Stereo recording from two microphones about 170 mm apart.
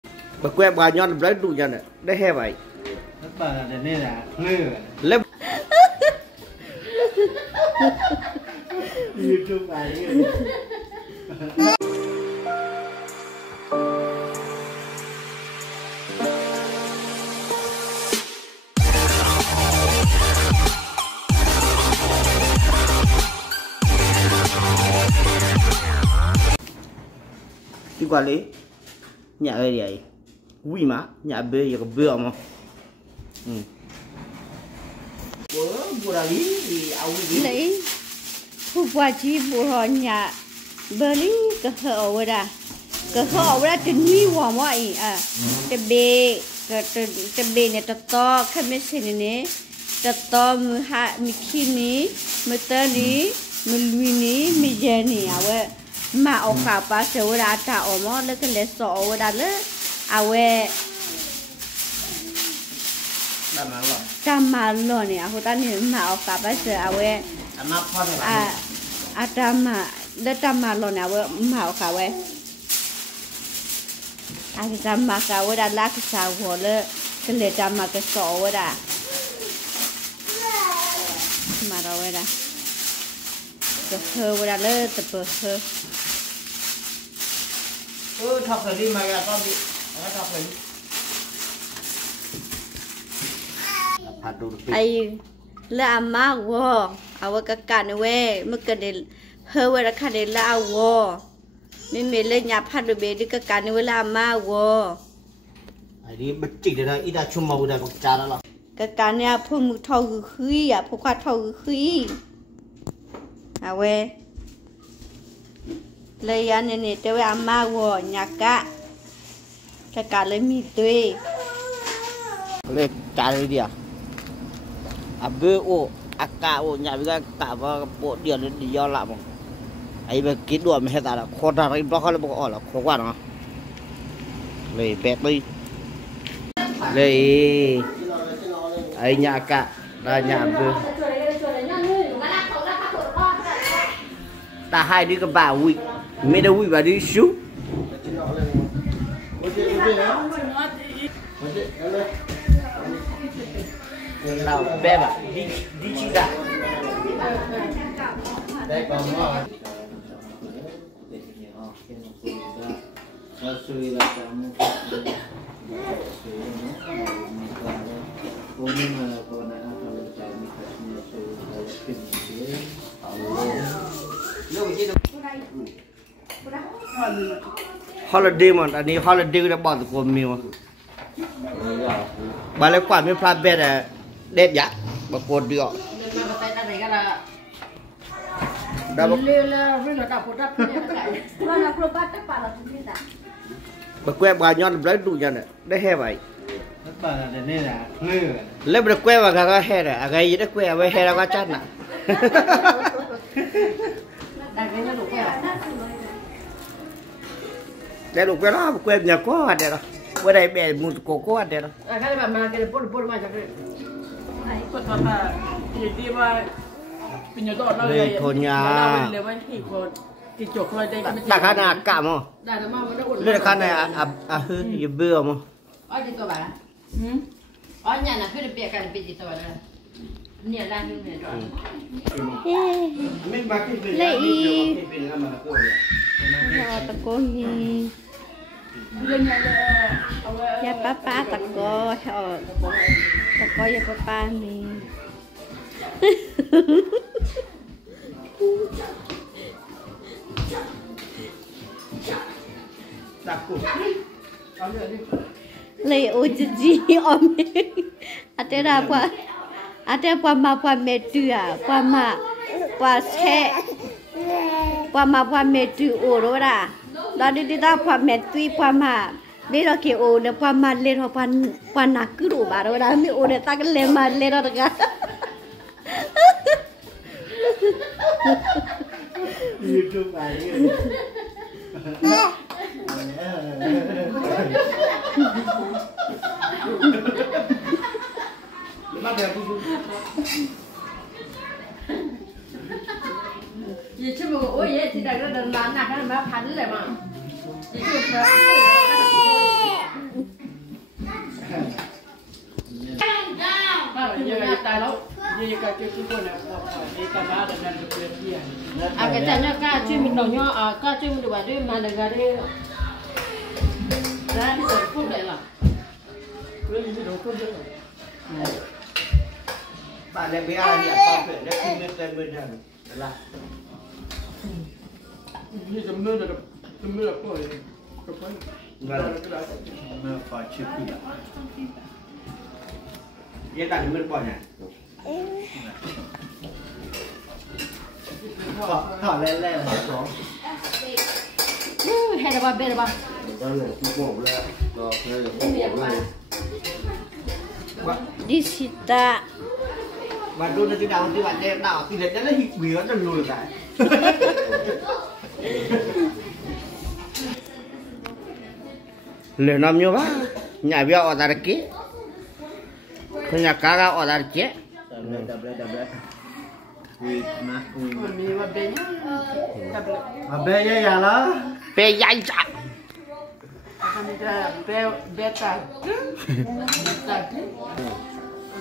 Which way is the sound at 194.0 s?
30° right (ahead or behind).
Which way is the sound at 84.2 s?
Centre (ahead or behind).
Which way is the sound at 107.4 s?
10° left (ahead or behind).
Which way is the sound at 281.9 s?
25° left (ahead or behind).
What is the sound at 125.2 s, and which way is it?
Speech, 5° left (ahead or behind).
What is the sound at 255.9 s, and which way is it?
A woman's voice, centre (ahead or behind).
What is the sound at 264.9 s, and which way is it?
A woman's voice, centre (ahead or behind).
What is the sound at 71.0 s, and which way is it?
Speech, centre (ahead or behind).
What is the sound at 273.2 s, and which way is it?
A woman's voice, 5° left (ahead or behind).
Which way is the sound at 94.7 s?
Centre (ahead or behind).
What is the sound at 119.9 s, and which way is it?
Speech, centre (ahead or behind).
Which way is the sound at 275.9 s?
5° left (ahead or behind).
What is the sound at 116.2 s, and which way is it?
A woman's voice, centre (ahead or behind).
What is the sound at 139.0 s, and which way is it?
Speech, centre (ahead or behind).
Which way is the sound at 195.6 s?
10° right (ahead or behind).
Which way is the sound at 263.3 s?
40° left (ahead or behind).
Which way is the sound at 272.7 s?
20° left (ahead or behind).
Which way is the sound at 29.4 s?
10° left (ahead or behind).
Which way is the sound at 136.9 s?
Centre (ahead or behind).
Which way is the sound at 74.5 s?
5° right (ahead or behind).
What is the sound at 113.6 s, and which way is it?
A woman's voice, centre (ahead or behind).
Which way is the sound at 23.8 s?
Centre (ahead or behind).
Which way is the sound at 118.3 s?
Centre (ahead or behind).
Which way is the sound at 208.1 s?
15° right (ahead or behind).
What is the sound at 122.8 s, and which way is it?
Speech, 5° left (ahead or behind).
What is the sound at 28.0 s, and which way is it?
Speech, 15° left (ahead or behind).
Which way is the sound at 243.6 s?
Centre (ahead or behind).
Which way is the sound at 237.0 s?
Centre (ahead or behind).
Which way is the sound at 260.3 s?
Centre (ahead or behind).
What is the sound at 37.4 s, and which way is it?
Speech, centre (ahead or behind).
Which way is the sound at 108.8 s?
Centre (ahead or behind).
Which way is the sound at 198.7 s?
Centre (ahead or behind).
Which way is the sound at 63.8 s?
Centre (ahead or behind).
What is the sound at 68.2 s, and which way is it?
Speech, centre (ahead or behind).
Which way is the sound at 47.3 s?
Centre (ahead or behind).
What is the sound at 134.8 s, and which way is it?
Speech, centre (ahead or behind).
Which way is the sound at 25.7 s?
Centre (ahead or behind).